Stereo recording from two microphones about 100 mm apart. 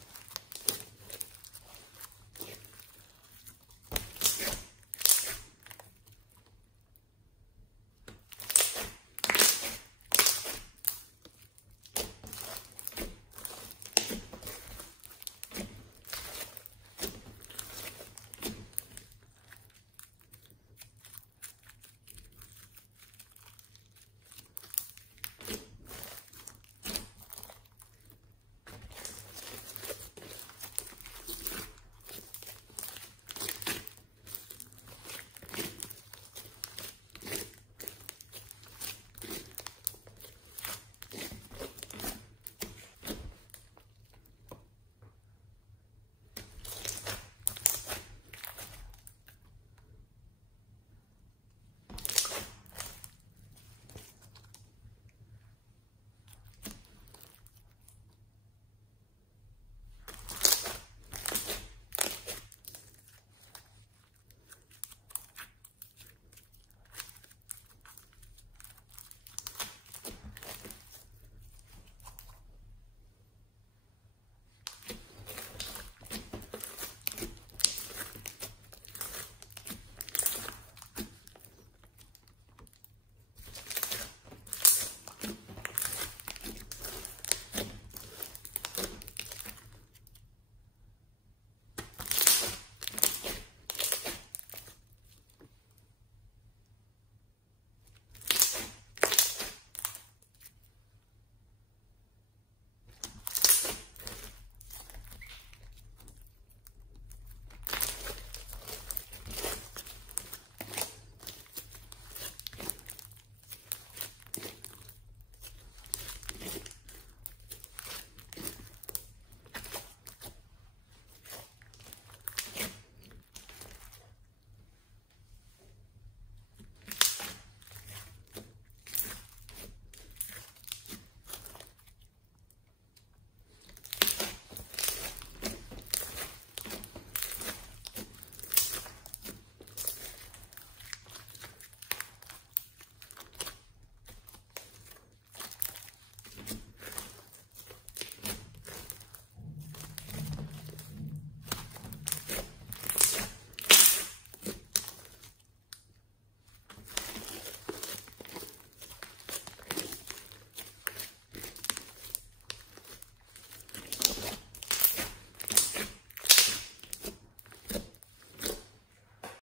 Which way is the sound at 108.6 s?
Centre (ahead or behind).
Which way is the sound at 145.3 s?
10° right (ahead or behind).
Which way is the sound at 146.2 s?
25° right (ahead or behind).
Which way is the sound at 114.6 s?
20° right (ahead or behind).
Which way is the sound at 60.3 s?
Centre (ahead or behind).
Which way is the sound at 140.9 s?
10° right (ahead or behind).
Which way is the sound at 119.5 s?
Centre (ahead or behind).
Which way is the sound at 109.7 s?
25° right (ahead or behind).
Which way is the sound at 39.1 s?
5° right (ahead or behind).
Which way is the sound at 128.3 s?
10° right (ahead or behind).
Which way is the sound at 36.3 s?
25° right (ahead or behind).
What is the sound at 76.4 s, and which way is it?
Crumpling, 5° right (ahead or behind).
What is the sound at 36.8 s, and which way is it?
Crumpling, centre (ahead or behind).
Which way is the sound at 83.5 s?
5° left (ahead or behind).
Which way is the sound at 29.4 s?
Centre (ahead or behind).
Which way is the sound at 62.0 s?
15° right (ahead or behind).